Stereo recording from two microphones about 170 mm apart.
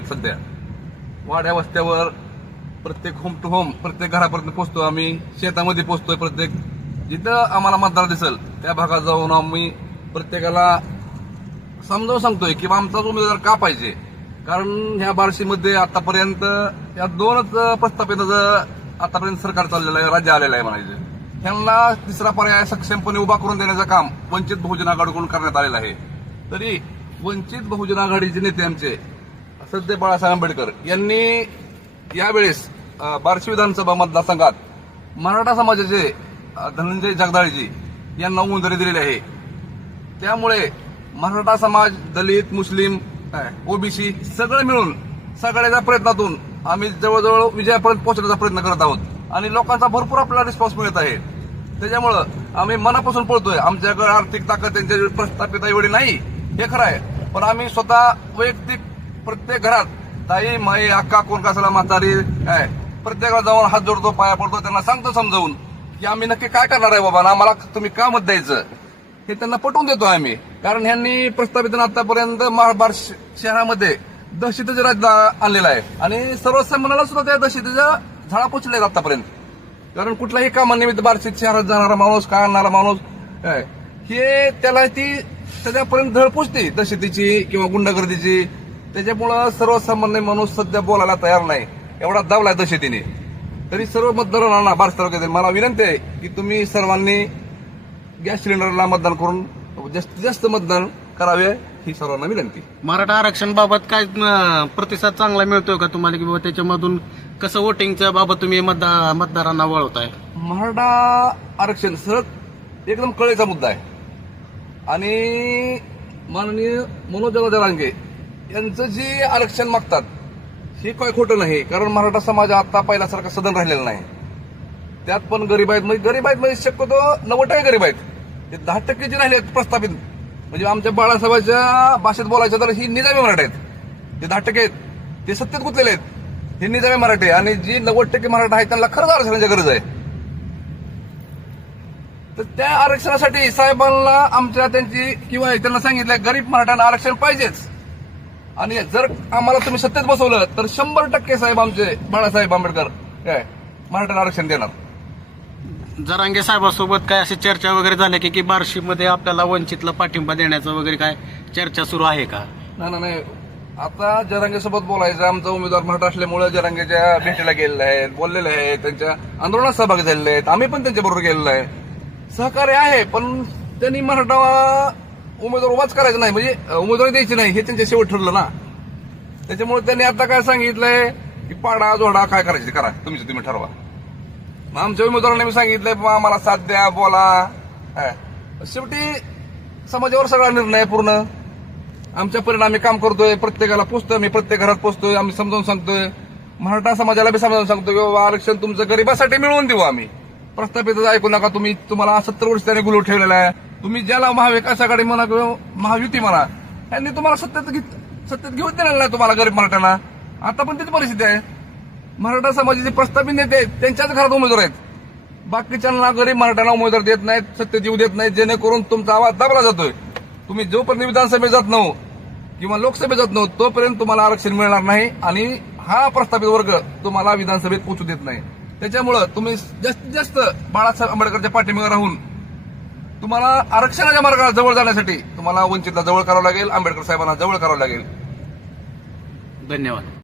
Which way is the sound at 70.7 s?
15° left (ahead or behind).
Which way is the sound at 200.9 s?
10° left (ahead or behind).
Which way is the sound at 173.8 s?
5° left (ahead or behind).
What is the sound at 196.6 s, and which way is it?
A man's voice, 15° left (ahead or behind).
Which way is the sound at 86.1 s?
10° left (ahead or behind).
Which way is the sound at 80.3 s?
20° left (ahead or behind).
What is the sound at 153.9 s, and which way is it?
A man's voice, 10° left (ahead or behind).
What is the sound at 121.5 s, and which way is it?
Speech, 20° left (ahead or behind).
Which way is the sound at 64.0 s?
15° left (ahead or behind).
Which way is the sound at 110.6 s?
10° left (ahead or behind).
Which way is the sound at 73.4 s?
10° left (ahead or behind).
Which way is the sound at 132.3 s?
25° left (ahead or behind).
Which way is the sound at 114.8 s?
15° left (ahead or behind).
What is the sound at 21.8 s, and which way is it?
Speech, 20° left (ahead or behind).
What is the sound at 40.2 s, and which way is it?
A man's voice, 15° left (ahead or behind).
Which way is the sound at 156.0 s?
5° right (ahead or behind).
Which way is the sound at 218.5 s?
20° left (ahead or behind).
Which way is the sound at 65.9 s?
20° left (ahead or behind).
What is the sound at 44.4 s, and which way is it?
A man's voice, 15° left (ahead or behind).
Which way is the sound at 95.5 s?
15° left (ahead or behind).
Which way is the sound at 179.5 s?
15° left (ahead or behind).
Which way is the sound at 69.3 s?
20° left (ahead or behind).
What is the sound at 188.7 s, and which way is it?
A man's voice, 20° left (ahead or behind).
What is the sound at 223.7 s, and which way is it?
A man's voice, 15° left (ahead or behind).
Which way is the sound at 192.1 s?
10° left (ahead or behind).